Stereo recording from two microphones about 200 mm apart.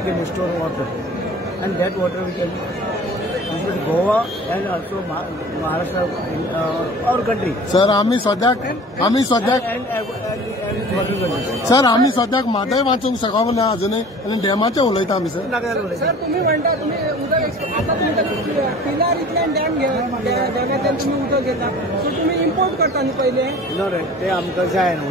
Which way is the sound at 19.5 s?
55° right (ahead or behind).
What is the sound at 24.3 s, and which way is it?
Speech, centre (ahead or behind).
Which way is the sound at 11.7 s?
20° left (ahead or behind).